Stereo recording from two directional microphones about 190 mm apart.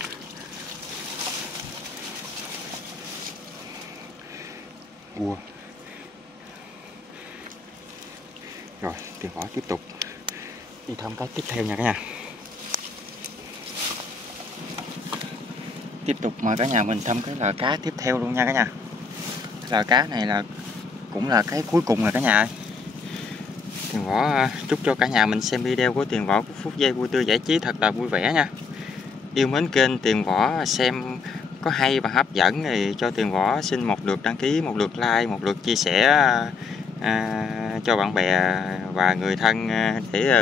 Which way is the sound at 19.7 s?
20° right (ahead or behind).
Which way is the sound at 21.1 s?
20° right (ahead or behind).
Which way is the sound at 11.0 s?
15° right (ahead or behind).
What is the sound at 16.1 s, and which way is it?
Speech, 40° right (ahead or behind).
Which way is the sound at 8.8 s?
15° right (ahead or behind).